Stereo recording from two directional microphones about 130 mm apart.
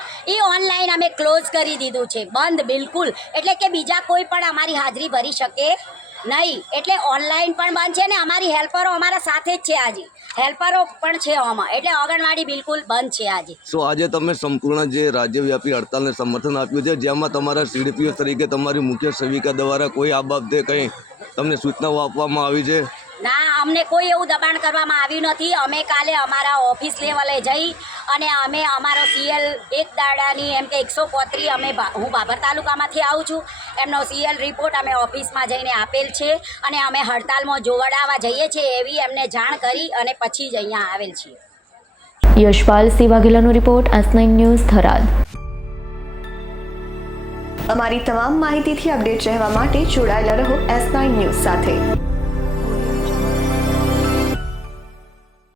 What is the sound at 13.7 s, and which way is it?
Speech, 35° left (ahead or behind).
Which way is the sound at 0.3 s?
35° right (ahead or behind).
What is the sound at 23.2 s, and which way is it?
A woman's voice, 40° right (ahead or behind).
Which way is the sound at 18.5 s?
40° left (ahead or behind).